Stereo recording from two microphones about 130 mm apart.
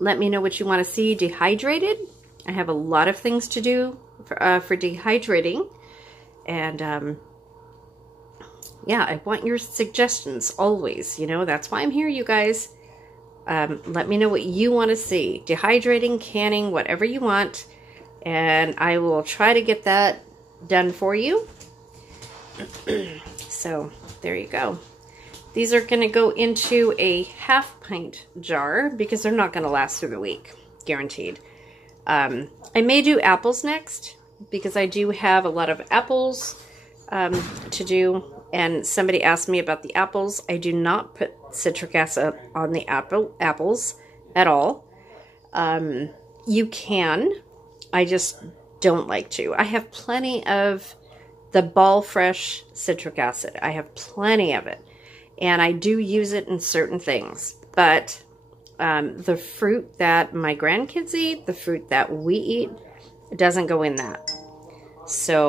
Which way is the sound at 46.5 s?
5° right (ahead or behind).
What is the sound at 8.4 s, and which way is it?
Speech, 15° right (ahead or behind).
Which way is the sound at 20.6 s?
10° right (ahead or behind).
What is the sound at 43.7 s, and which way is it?
Speech, 5° right (ahead or behind).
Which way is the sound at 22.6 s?
10° right (ahead or behind).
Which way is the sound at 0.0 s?
15° right (ahead or behind).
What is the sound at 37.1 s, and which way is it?
Speech, 5° right (ahead or behind).